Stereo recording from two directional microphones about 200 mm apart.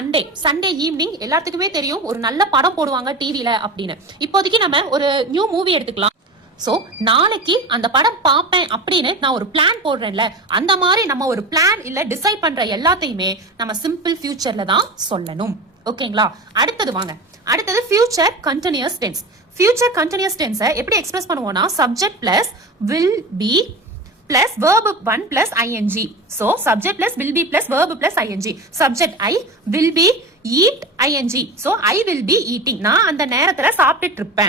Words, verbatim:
Sunday Sunday evening எல்லாத்துக்குமே தெரியும் ஒரு நல்ல படம் போடுவாங்க டிவில அப்படின்னு. இப்போதைக்கு நம்ம ஒரு நியூ மூவி எடுத்துக்கலாம். சோ நாளைக்கு அந்த படம் பாப்பேன் அப்படின்னு நான் ஒரு பிளான் போடுறேன்ல, அந்த மாதிரி நம்ம ஒரு பிளான் இல்ல டிசைட் பண்ற எல்லாத்தையுமே நம்ம சிம்பிள் ஃபியூச்சர்ல தான் சொல்லணும். ஓகேங்களா? அடுத்தது வாங்க, அடுத்தது future continuous tense. Future continuous டென்ஸை எப்படி எக்ஸ்பிரஸ் பண்ணுவோம்னா subject plus will be plus verb one plus ing. So subject plus will be plus verb plus ing. Subject I will be eat ing. So I will be eating. நான் அந்த நேரத்துல சாப்பிட்டுட்டு இருப்பேன்.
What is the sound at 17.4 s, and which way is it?
A woman's voice, 15° right (ahead or behind).